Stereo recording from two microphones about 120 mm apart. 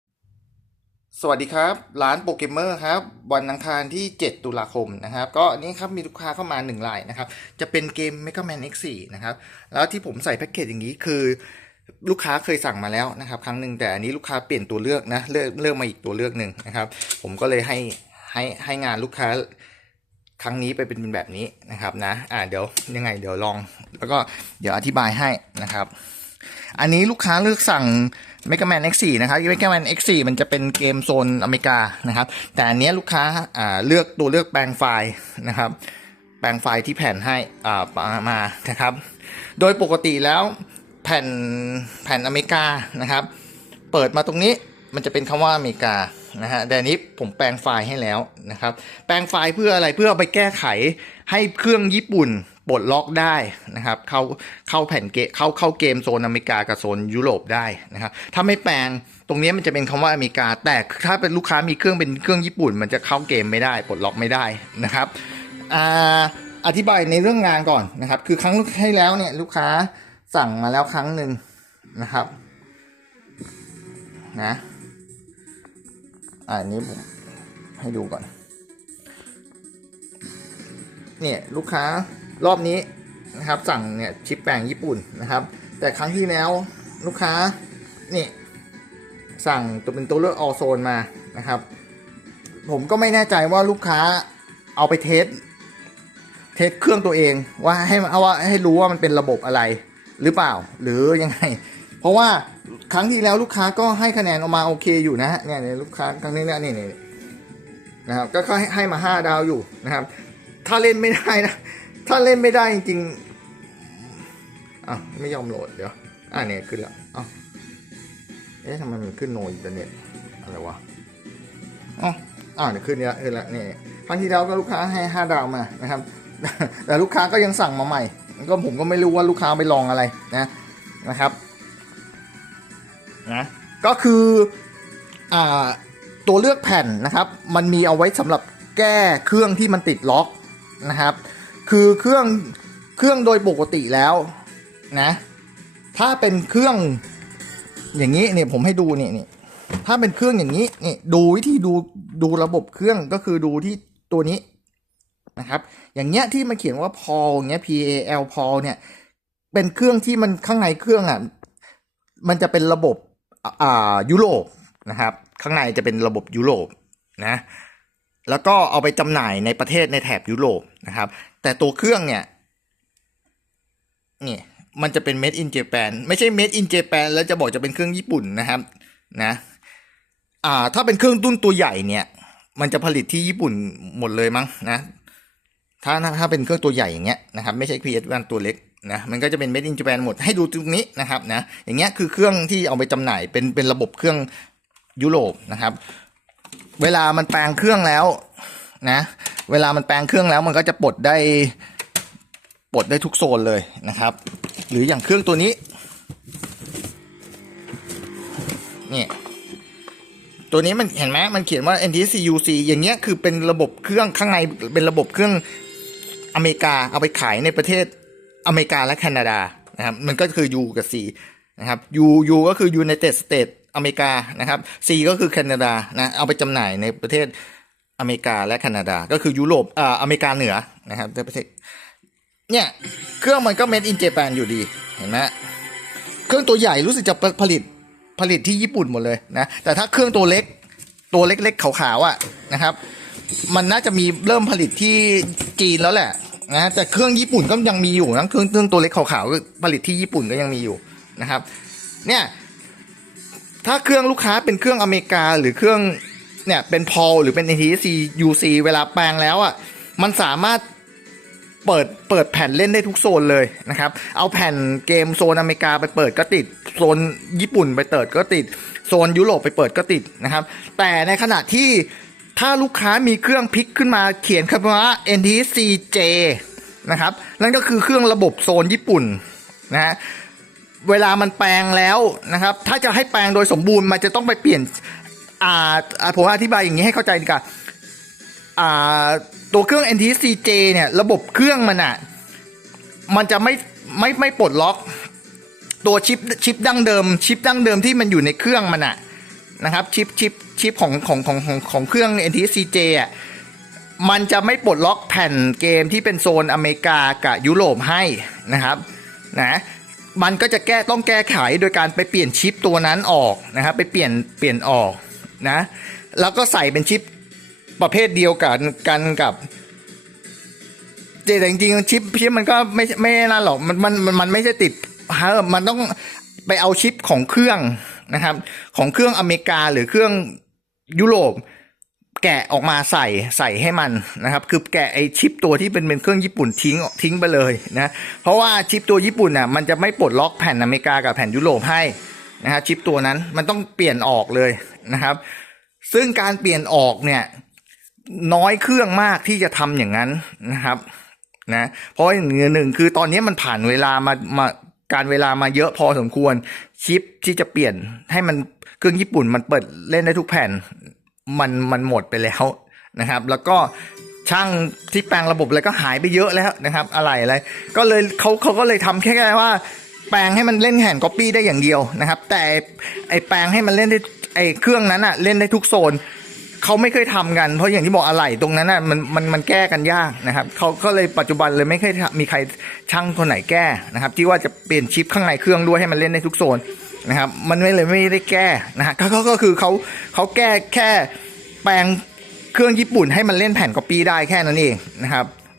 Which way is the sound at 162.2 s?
25° right (ahead or behind).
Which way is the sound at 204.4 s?
50° right (ahead or behind).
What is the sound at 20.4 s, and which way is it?
A man's voice, 15° right (ahead or behind).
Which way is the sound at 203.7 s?
70° right (ahead or behind).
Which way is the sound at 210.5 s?
5° right (ahead or behind).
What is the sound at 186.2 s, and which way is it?
Speech, 35° right (ahead or behind).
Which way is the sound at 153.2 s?
15° right (ahead or behind).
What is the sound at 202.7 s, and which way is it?
Speech, 40° right (ahead or behind).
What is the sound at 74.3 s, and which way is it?
Speech, 30° right (ahead or behind).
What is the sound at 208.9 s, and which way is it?
Speech, 40° right (ahead or behind).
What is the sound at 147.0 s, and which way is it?
Music, 20° right (ahead or behind).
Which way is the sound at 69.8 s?
35° right (ahead or behind).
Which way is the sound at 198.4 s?
45° right (ahead or behind).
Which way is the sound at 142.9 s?
40° right (ahead or behind).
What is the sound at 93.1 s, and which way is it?
Speech, 15° right (ahead or behind).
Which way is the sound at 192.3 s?
35° right (ahead or behind).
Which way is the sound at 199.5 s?
40° right (ahead or behind).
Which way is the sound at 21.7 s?
20° right (ahead or behind).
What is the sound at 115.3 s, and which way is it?
Speech, centre (ahead or behind).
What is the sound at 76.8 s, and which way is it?
Music, 20° right (ahead or behind).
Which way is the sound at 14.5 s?
20° right (ahead or behind).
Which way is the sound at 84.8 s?
25° right (ahead or behind).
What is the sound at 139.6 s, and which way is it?
Speech, 30° right (ahead or behind).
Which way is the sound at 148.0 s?
60° right (ahead or behind).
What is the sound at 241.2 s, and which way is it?
Speech, 30° right (ahead or behind).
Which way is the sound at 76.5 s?
35° right (ahead or behind).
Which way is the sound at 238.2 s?
40° right (ahead or behind).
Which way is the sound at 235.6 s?
45° right (ahead or behind).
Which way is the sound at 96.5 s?
30° right (ahead or behind).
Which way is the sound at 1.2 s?
5° left (ahead or behind).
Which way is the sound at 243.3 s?
50° right (ahead or behind).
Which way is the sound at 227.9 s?
10° right (ahead or behind).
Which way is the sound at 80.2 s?
20° right (ahead or behind).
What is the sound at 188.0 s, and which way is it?
Speech, 5° right (ahead or behind).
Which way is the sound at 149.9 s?
45° right (ahead or behind).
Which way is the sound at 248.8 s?
15° right (ahead or behind).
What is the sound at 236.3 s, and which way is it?
Speech, 40° right (ahead or behind).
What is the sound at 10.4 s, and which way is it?
A man's voice, 15° right (ahead or behind).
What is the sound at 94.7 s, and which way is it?
Speech, 25° right (ahead or behind).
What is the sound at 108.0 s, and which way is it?
Speech, 10° right (ahead or behind).